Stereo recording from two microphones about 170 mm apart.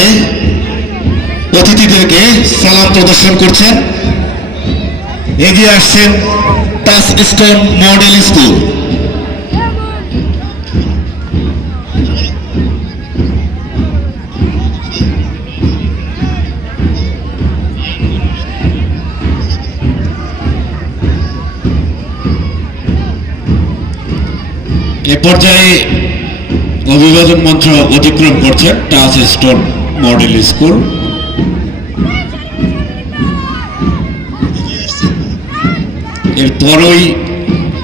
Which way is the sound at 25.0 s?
60° left (ahead or behind).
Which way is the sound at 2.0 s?
75° left (ahead or behind).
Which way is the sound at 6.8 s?
80° left.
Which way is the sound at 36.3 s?
65° left (ahead or behind).